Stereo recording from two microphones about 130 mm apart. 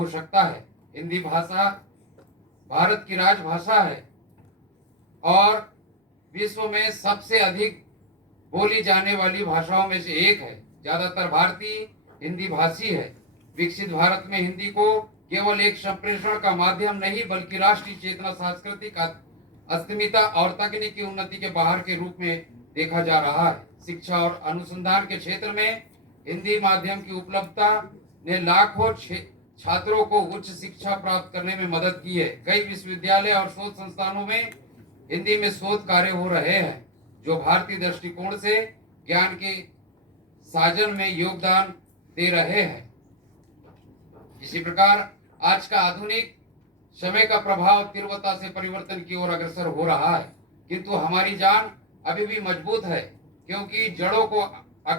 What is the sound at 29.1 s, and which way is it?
Speech, 70° right (ahead or behind).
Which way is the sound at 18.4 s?
75° right (ahead or behind).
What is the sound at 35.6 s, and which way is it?
Speech, 85° right.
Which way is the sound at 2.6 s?
80° right.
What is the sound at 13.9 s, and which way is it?
A man's voice, 75° right (ahead or behind).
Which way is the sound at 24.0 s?
75° right (ahead or behind).